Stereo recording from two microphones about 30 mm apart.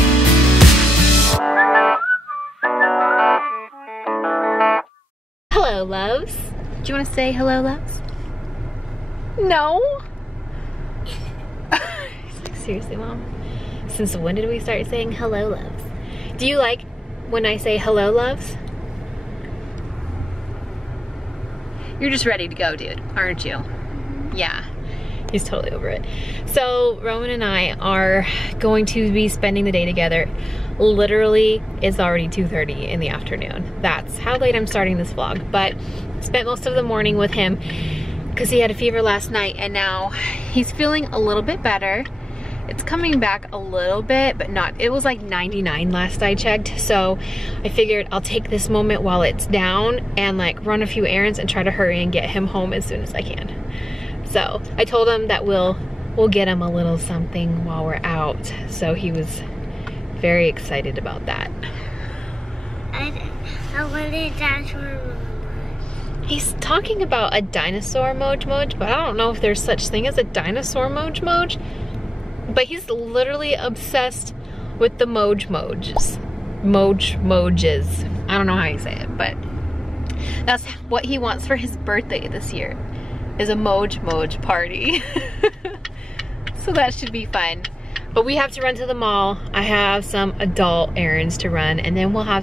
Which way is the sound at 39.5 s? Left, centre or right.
Left.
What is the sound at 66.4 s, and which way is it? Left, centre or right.
Speech, centre.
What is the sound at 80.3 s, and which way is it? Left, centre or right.
Speech, left.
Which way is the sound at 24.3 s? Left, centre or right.
Left.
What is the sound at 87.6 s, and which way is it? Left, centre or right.
Speech, centre.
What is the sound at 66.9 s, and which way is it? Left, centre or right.
Speech, centre.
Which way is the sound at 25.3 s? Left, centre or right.
Centre.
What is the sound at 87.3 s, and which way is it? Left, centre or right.
A woman's voice, centre.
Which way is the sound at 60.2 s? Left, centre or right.
Centre.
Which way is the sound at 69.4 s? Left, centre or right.
Centre.